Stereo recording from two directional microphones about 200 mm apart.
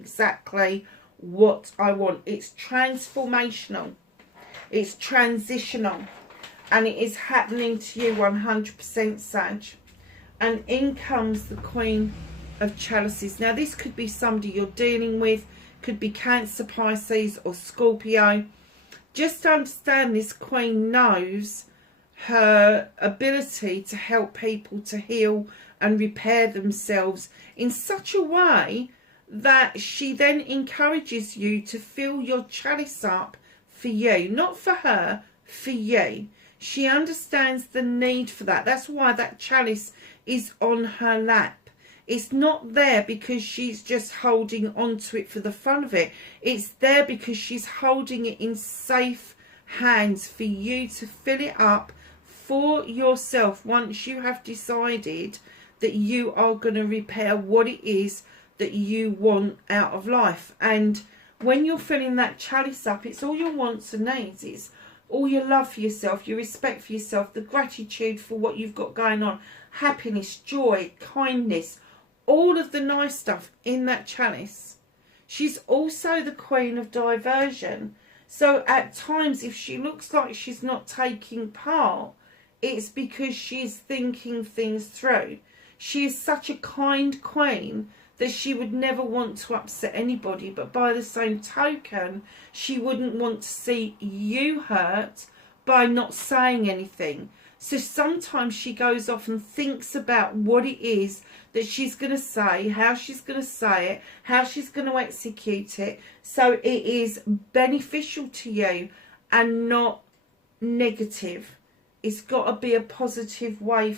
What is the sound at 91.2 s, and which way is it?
Speech, 50° right (ahead or behind).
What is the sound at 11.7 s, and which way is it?
A woman's voice, 55° right (ahead or behind).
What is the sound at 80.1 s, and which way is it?
Speech, 50° right (ahead or behind).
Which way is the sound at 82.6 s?
50° right (ahead or behind).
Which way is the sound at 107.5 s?
50° right (ahead or behind).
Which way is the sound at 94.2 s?
50° right (ahead or behind).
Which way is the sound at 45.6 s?
50° right (ahead or behind).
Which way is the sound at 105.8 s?
50° right (ahead or behind).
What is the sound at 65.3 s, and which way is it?
Speech, 45° right (ahead or behind).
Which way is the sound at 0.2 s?
50° right (ahead or behind).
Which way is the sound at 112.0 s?
50° right (ahead or behind).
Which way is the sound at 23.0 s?
50° right (ahead or behind).